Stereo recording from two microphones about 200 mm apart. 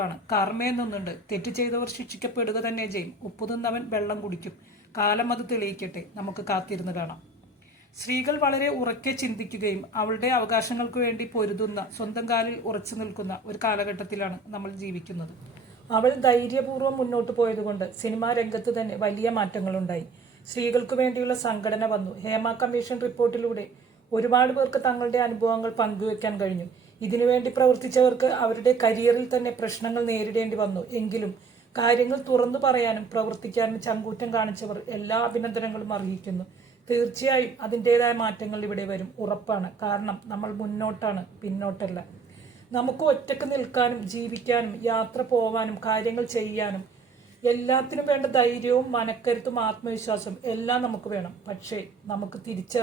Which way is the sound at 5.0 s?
50° left (ahead or behind).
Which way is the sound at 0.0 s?
50° left (ahead or behind).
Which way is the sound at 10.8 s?
50° left (ahead or behind).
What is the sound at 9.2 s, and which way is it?
Speech, 50° left (ahead or behind).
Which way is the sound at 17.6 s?
15° left (ahead or behind).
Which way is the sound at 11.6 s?
15° left (ahead or behind).